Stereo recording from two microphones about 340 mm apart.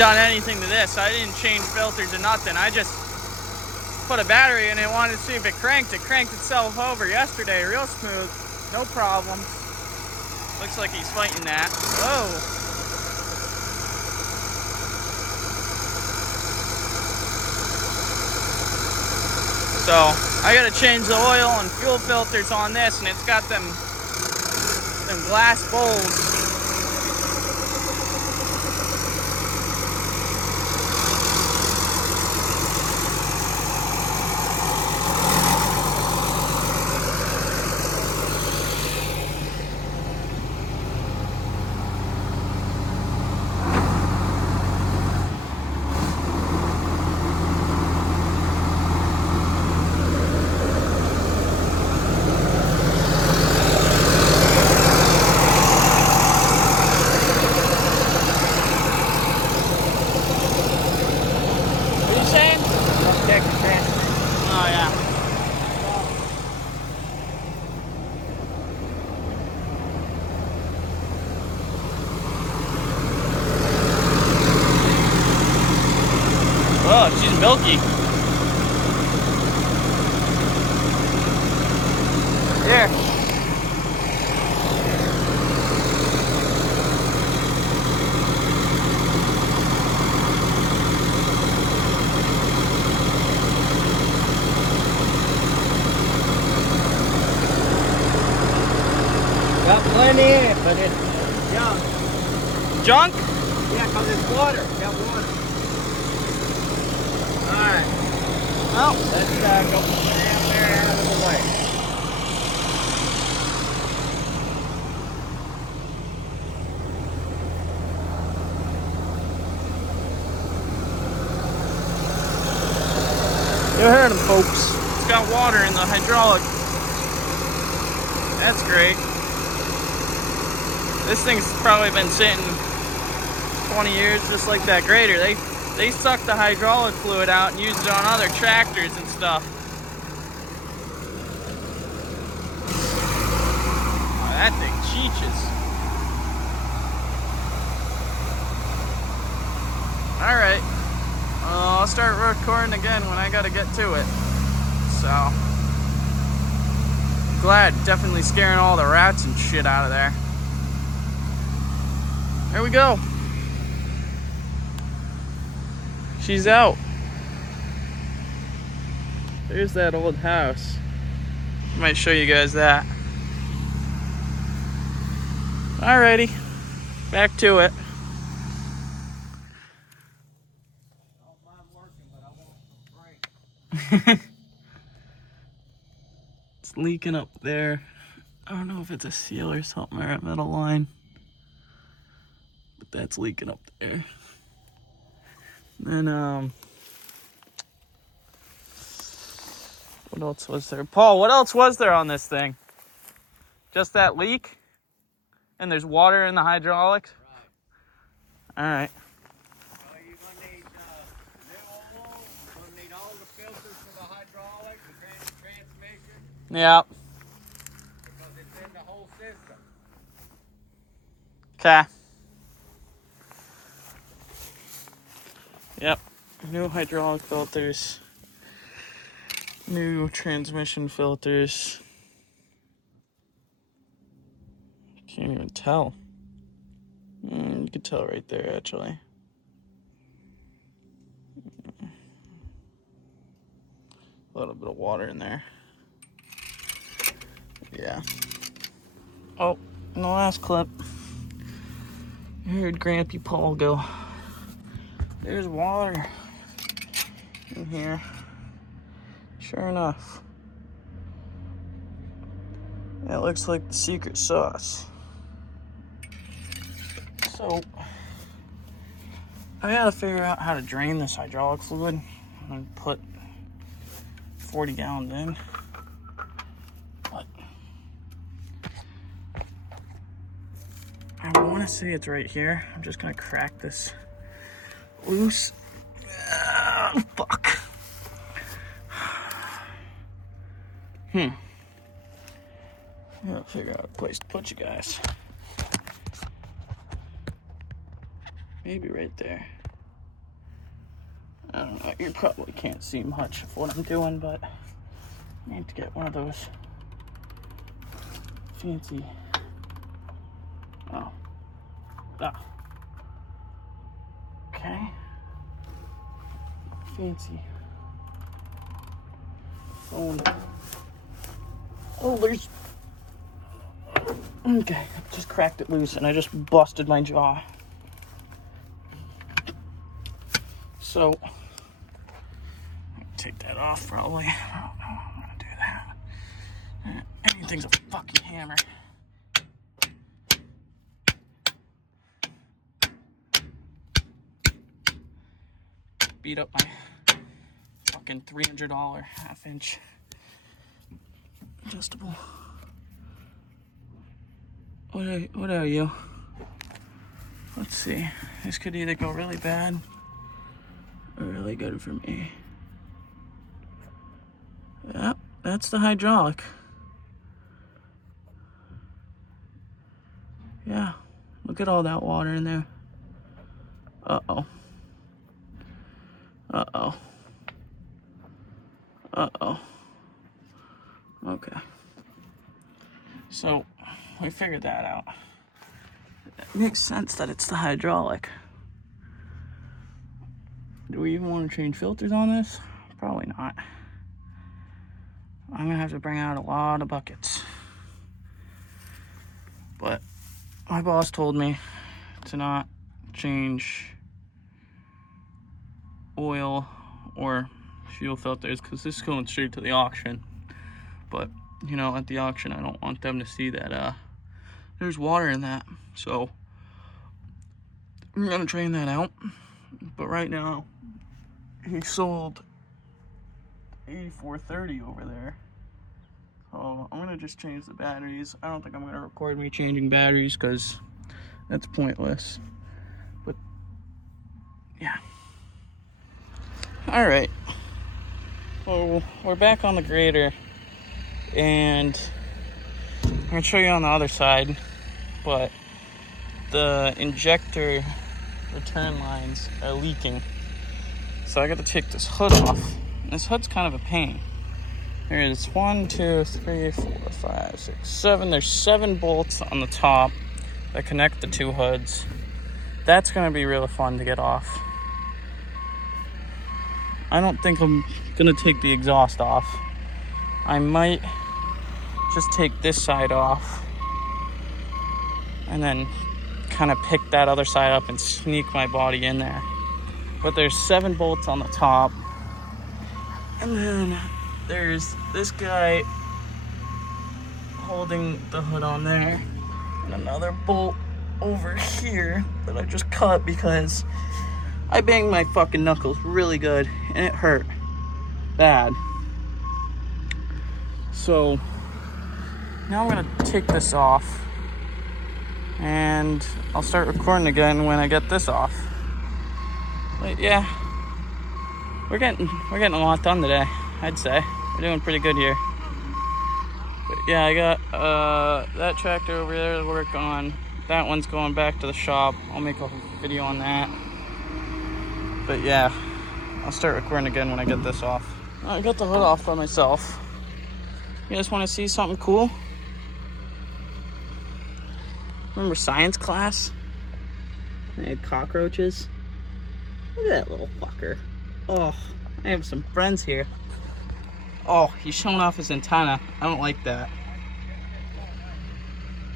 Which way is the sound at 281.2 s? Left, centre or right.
Centre.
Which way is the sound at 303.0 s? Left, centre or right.
Centre.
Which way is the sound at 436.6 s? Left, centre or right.
Centre.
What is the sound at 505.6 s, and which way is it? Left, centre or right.
Speech, centre.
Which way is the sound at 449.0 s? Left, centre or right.
Left.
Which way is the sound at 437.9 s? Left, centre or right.
Centre.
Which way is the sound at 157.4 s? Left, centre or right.
Centre.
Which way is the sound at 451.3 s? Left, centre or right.
Centre.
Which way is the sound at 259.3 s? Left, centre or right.
Centre.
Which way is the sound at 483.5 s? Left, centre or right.
Centre.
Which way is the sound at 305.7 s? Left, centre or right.
Left.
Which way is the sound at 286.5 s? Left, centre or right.
Centre.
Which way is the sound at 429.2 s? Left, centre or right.
Centre.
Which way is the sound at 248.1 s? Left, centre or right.
Centre.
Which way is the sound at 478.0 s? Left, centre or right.
Centre.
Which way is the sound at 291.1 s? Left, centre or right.
Centre.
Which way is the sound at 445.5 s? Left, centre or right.
Left.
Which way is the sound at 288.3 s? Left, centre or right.
Centre.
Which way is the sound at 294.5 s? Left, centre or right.
Left.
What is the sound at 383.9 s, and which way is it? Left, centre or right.
Speech, centre.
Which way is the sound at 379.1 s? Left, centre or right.
Centre.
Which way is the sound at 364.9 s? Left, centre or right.
Centre.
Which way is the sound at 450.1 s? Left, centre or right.
Left.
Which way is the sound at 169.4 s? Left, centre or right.
Centre.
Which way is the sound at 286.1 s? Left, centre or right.
Centre.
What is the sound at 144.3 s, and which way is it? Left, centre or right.
Vehicle, centre.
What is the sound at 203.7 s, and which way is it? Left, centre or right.
Speech, centre.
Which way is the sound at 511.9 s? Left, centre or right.
Centre.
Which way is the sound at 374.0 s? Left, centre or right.
Centre.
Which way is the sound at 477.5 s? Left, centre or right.
Centre.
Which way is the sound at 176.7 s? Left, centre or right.
Right.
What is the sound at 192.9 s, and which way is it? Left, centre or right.
Speech, centre.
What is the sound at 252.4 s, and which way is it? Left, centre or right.
Speech, centre.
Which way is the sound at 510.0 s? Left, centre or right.
Centre.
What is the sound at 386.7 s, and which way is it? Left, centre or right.
Speech, centre.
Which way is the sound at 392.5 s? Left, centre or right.
Centre.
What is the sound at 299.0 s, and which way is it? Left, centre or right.
Speech, left.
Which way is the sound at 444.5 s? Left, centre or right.
Left.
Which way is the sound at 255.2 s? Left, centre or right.
Centre.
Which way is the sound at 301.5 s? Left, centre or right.
Left.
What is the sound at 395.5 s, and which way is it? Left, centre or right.
Speech, centre.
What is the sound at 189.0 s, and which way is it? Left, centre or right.
Speech, centre.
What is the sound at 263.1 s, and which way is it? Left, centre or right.
Speech, centre.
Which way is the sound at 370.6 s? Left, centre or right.
Centre.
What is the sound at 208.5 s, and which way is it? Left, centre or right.
Walk, centre.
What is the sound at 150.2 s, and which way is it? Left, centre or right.
Vehicle, centre.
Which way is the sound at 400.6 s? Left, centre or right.
Centre.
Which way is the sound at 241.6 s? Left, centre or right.
Left.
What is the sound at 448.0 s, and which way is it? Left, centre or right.
Vehicle, left.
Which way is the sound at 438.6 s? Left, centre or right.
Left.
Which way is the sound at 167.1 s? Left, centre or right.
Left.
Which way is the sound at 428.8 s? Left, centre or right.
Centre.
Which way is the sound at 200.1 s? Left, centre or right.
Centre.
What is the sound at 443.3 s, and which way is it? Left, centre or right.
Speech, centre.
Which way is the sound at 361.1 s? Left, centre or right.
Centre.